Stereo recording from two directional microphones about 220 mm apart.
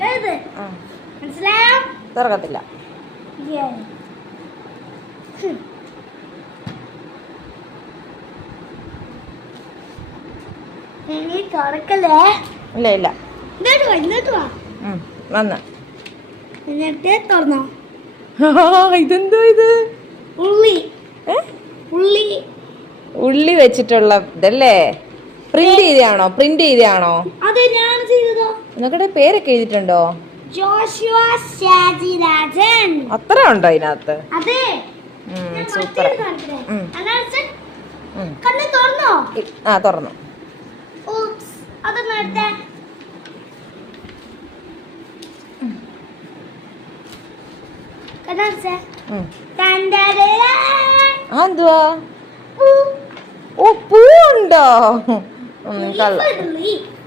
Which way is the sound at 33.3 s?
5° right (ahead or behind).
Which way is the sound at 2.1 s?
15° right (ahead or behind).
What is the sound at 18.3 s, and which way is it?
A woman's voice, 5° right (ahead or behind).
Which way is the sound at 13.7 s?
35° right (ahead or behind).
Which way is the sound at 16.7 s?
35° right (ahead or behind).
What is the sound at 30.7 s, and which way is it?
Child singing, 25° right (ahead or behind).